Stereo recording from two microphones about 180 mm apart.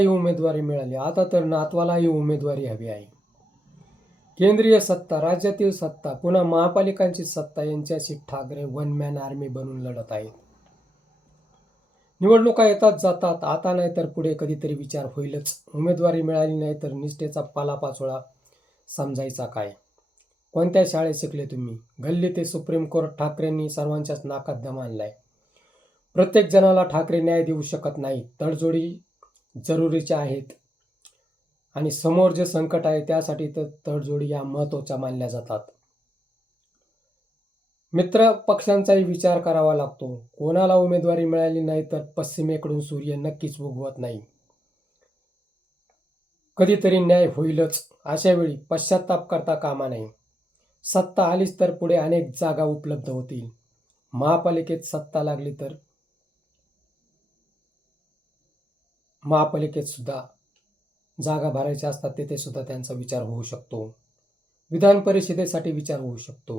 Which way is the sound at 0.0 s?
10° right (ahead or behind).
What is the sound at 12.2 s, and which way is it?
Speech, 10° right (ahead or behind).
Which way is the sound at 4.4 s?
10° right (ahead or behind).